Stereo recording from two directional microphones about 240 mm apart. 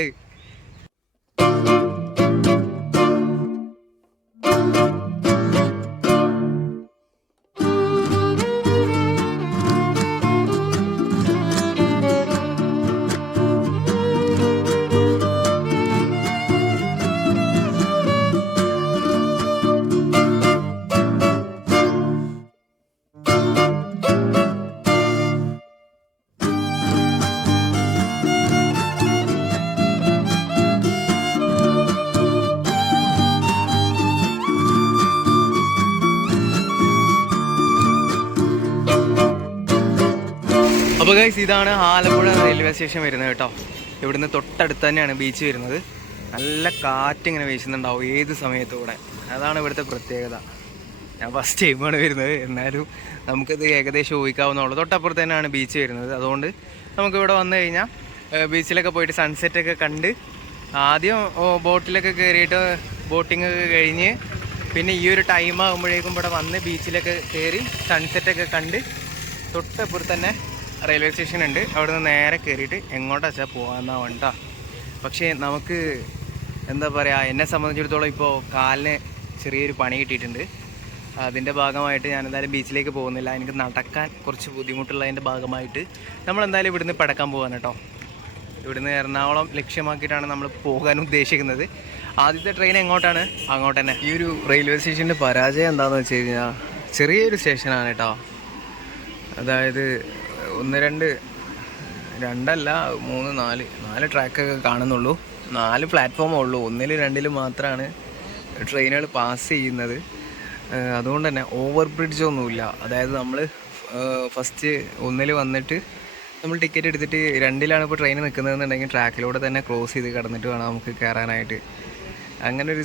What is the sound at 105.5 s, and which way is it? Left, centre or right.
Speech, centre.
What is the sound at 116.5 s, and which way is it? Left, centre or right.
Speech, centre.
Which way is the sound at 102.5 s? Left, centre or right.
Centre.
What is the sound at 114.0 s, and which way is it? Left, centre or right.
Speech, centre.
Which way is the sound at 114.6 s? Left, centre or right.
Centre.